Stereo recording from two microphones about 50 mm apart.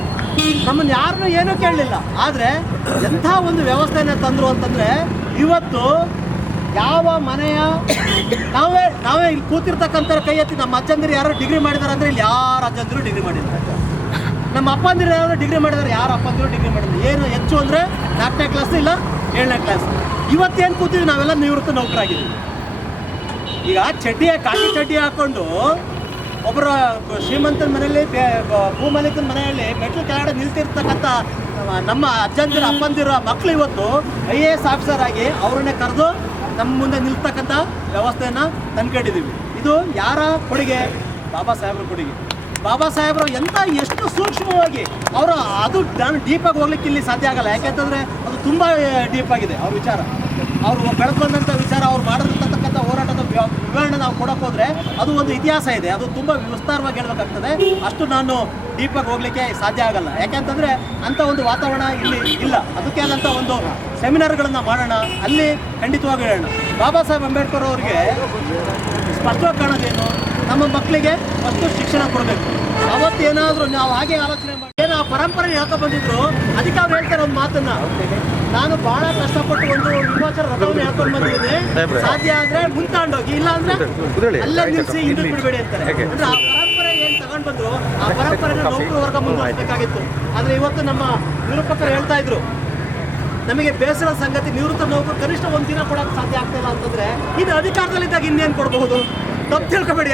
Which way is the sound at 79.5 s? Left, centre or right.
Left.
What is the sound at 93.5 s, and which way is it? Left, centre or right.
Speech, centre.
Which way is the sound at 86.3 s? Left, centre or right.
Left.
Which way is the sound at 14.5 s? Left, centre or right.
Centre.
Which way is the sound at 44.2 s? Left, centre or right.
Right.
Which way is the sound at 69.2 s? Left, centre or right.
Centre.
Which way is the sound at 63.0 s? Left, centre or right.
Centre.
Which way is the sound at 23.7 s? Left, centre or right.
Centre.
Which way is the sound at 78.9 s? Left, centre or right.
Centre.